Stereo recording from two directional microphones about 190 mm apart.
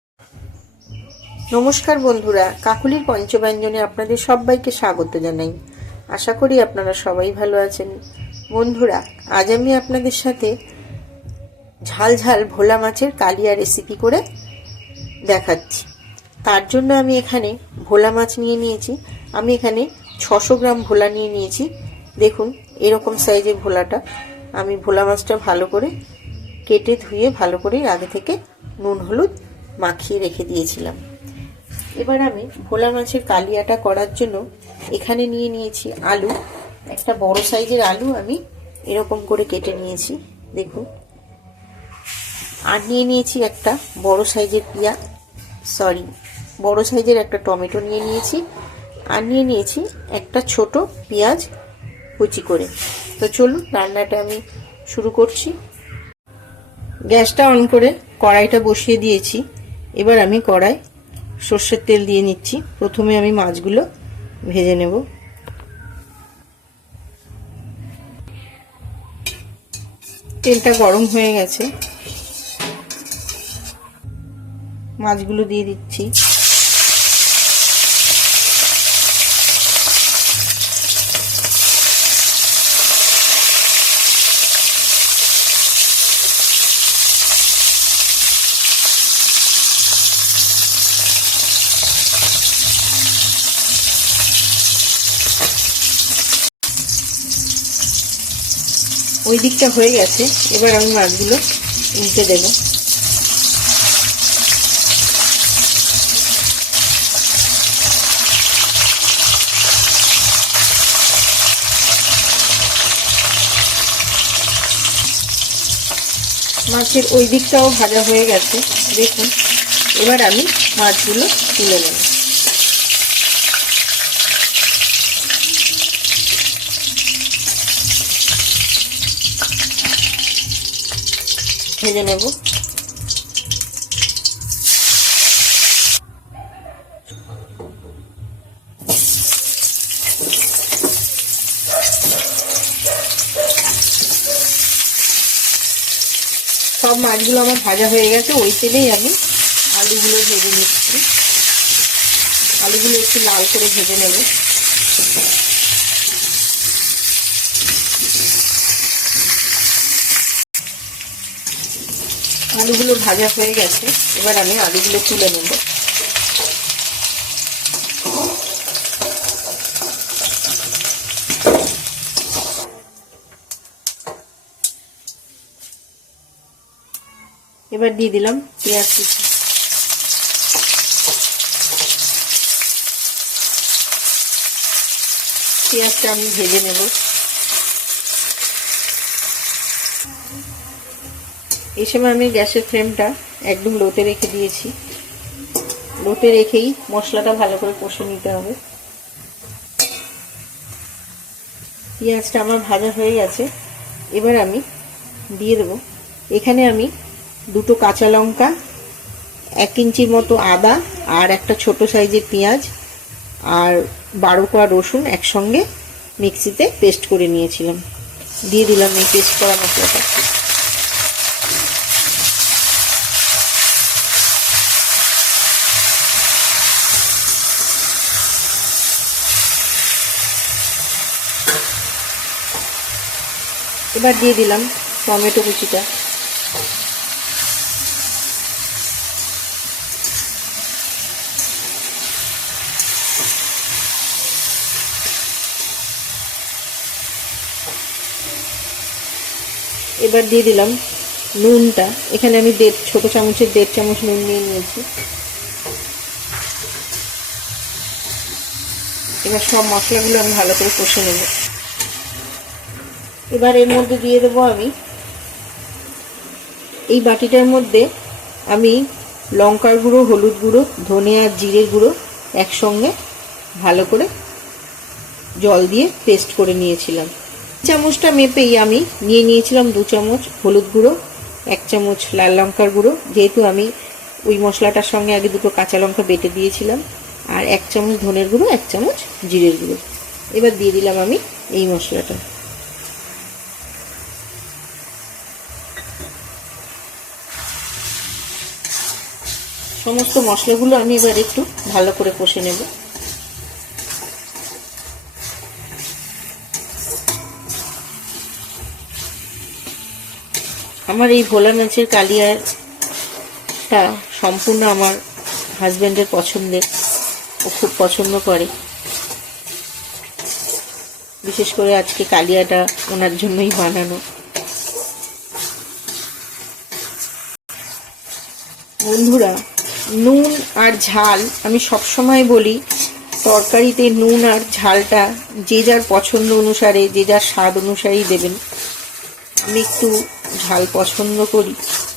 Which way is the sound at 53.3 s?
25° left (ahead or behind).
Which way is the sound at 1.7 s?
20° left (ahead or behind).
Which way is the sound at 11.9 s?
20° left (ahead or behind).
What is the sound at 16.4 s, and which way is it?
A woman's voice, 25° left (ahead or behind).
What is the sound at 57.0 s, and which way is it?
Speech, 35° left (ahead or behind).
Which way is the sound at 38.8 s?
25° left (ahead or behind).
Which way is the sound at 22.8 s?
20° left (ahead or behind).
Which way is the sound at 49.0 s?
25° left (ahead or behind).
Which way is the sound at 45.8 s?
20° left (ahead or behind).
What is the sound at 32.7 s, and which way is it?
Speech, 30° left (ahead or behind).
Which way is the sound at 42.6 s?
20° left (ahead or behind).